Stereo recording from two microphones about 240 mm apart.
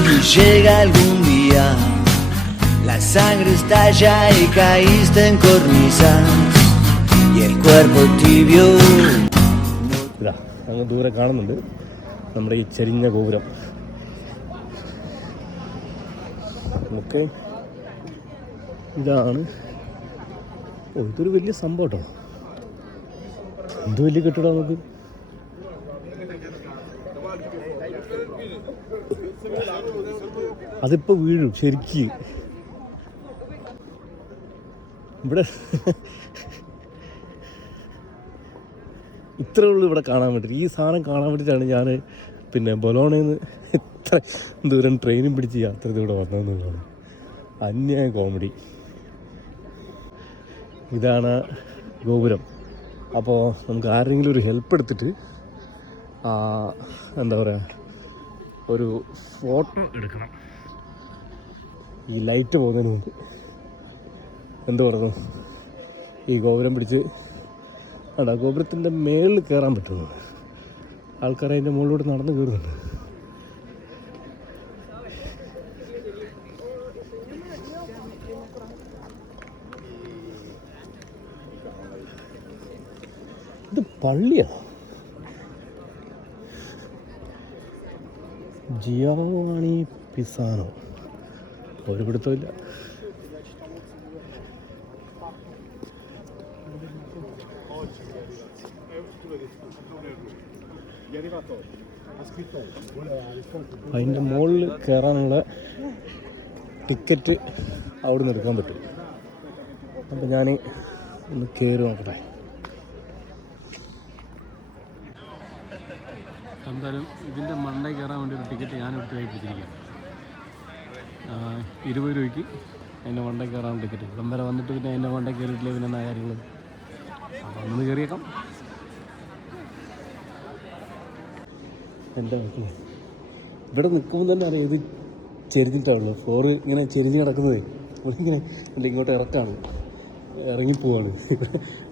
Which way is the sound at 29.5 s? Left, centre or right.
Right.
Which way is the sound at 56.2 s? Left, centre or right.
Centre.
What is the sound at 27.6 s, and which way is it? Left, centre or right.
Chatter, right.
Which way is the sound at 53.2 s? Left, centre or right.
Centre.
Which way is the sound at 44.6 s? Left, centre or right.
Centre.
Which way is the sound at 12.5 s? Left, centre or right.
Centre.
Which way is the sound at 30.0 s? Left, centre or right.
Centre.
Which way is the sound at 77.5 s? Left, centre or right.
Centre.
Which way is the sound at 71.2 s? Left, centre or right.
Centre.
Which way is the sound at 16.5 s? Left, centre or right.
Centre.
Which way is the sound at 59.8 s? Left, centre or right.
Left.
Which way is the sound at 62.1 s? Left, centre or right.
Centre.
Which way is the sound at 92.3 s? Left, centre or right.
Centre.